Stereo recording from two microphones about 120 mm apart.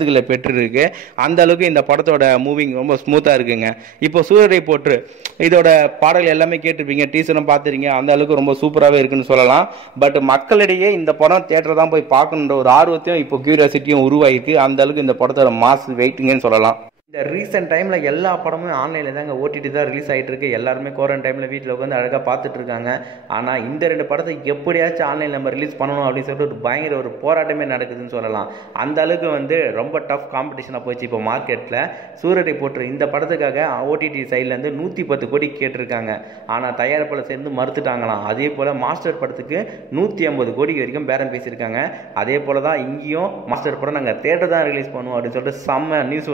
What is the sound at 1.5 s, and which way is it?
A man's voice, 90° right.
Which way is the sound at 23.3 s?
40° right (ahead or behind).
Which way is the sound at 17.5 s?
40° right (ahead or behind).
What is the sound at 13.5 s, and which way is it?
A man's voice, 45° right (ahead or behind).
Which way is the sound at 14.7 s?
35° right (ahead or behind).